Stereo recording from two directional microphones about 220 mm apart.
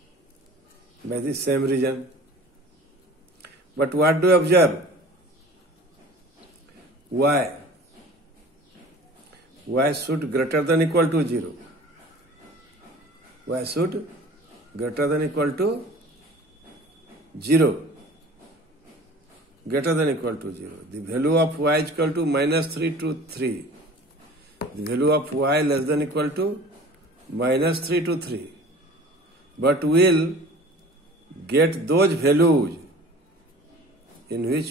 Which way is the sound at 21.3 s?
45° right (ahead or behind).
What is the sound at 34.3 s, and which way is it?
A man's voice, 50° right (ahead or behind).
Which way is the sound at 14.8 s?
45° right (ahead or behind).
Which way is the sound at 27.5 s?
50° right (ahead or behind).